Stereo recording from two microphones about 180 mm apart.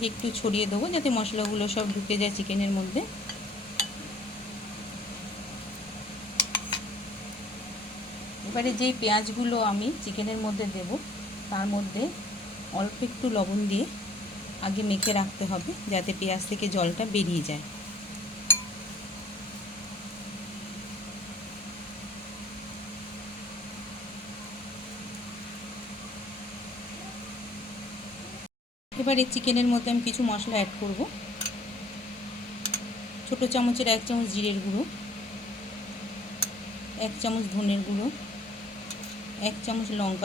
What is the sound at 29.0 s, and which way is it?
Speech, 40° left (ahead or behind).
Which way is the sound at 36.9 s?
35° left (ahead or behind).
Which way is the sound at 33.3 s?
35° left (ahead or behind).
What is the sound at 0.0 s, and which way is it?
Speech, 35° left (ahead or behind).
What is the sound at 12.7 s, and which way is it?
A woman's voice, 25° left (ahead or behind).